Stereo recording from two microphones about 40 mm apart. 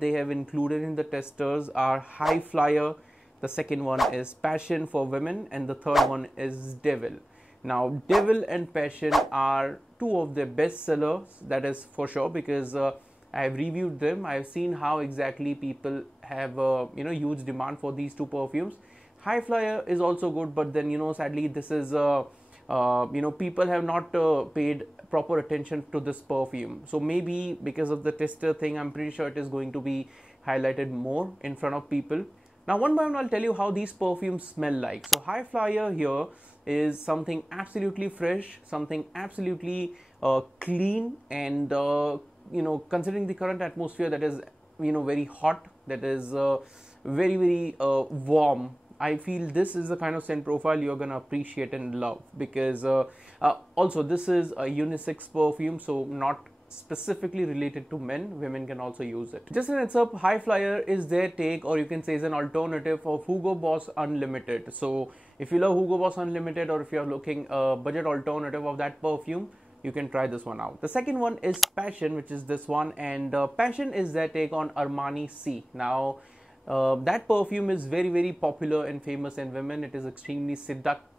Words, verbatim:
they have included in the testers are High Flyer, the second one is Passion for Women, and the third one is Devil. Now Devil and Passion are two of the best sellers, that is for sure, because uh, I have reviewed them. I have seen how exactly people have uh, you know huge demand for these two perfumes. High Flyer is also good, but then you know sadly this is uh, uh, you know people have not uh, paid proper attention to this perfume. So maybe because of the tester thing, I'm pretty sure it is going to be highlighted more in front of people. Now one by one I'll tell you how these perfumes smell like. So High Flyer here is something absolutely fresh, something absolutely uh, clean, and uh, you know considering the current atmosphere that is you know very hot, that is uh, very very uh, warm, I feel this is the kind of scent profile you're gonna appreciate and love, because uh, uh, also this is a unisex perfume, so not specifically related to men, women can also use it. Just an heads up, High Flyer is their take, or you can say is an alternative of Hugo Boss Unlimited. So if you love Hugo Boss Unlimited, or if you're looking a budget alternative of that perfume, you can try this one out. The second one is Passion, which is this one, and uh, Passion is their take on Armani C. Now uh, that perfume is very very popular and famous in women. It is extremely seductive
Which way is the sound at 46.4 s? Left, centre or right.
Centre.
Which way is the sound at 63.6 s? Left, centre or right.
Centre.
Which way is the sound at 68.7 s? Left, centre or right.
Right.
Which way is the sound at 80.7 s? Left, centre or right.
Centre.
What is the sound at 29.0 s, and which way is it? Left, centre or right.
Speech, centre.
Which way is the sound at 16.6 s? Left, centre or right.
Right.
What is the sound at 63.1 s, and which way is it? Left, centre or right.
Speech, right.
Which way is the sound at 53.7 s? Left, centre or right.
Right.